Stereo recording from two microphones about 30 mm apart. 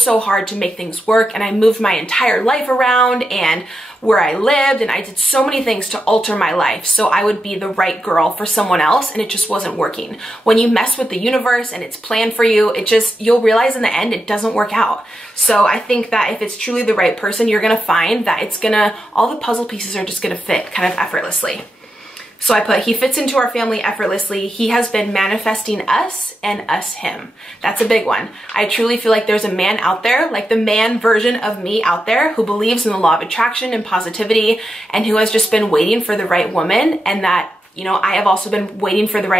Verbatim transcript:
so hard to make things work, and I moved my entire life around and where I lived, and I did so many things to alter my life so I would be the right girl for someone else, and it just wasn't working. When you mess with the universe and it's planned for you, it just, you'll realize in the end it doesn't work out. So I think that if it's truly the right person, you're gonna find that it's gonna, all the puzzle pieces are just gonna fit kind of effortlessly. So I put, he fits into our family effortlessly. He has been manifesting us and us him. That's a big one. I truly feel like there's a man out there, like the man version of me out there, who believes in the law of attraction and positivity, and who has just been waiting for the right woman, and that, you know, I have also been waiting for the right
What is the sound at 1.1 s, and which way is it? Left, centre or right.
Speech, centre.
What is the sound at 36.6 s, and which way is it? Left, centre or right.
Speech, centre.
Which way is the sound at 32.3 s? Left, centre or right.
Left.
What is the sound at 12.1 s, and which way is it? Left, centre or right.
Speech, centre.